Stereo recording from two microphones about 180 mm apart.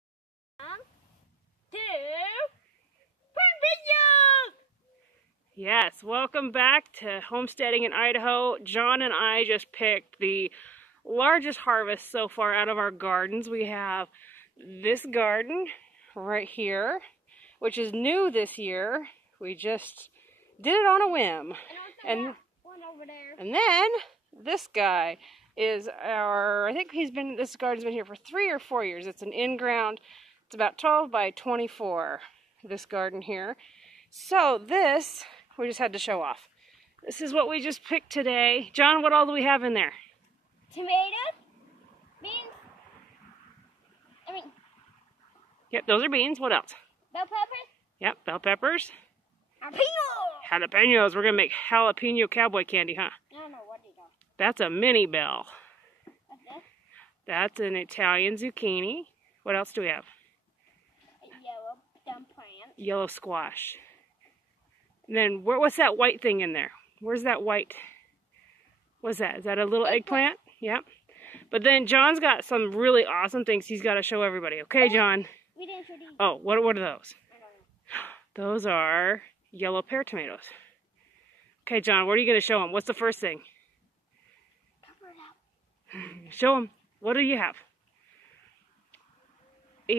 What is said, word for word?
Yes, welcome back to Homesteading in Idaho. John and I just picked the largest harvest so far out of our gardens. We have this garden right here, which is new this year. We just did it on a whim. And, and one over there. And then this guy is our, I think he's been, this garden's been here for three or four years. It's an in-ground, it's about twelve by twenty-four, this garden here. So this, we just had to show off. This is what we just picked today. John, what all do we have in there? Tomatoes, beans, I mean... Yep, those are beans. What else? Bell peppers. Yep, bell peppers. Jalapenos. Jalapenos. We're going to make jalapeno cowboy candy, huh? I don't know what you got. That's a mini bell. What's this? That's an Italian zucchini. What else do we have? A yellow dumb plant. Yellow squash. And then, where, what's that white thing in there? Where's that white? What's that? Is that a little eggplant? Yep. But then John's got some really awesome things he's got to show everybody. Okay, John? We didn't show these. Oh, what, what are those? I don't know. Those are yellow pear tomatoes. Okay, John, what are you going to show them? What's the first thing? Cover it up. Show them. What do you have?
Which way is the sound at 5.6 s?
10° left (ahead or behind).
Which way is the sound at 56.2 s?
20° left (ahead or behind).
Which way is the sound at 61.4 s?
25° left (ahead or behind).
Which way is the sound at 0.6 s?
30° left (ahead or behind).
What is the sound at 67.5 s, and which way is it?
Speech, 10° left (ahead or behind).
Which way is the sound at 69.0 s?
10° left (ahead or behind).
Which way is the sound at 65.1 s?
10° left (ahead or behind).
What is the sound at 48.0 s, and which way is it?
Speech, 5° left (ahead or behind).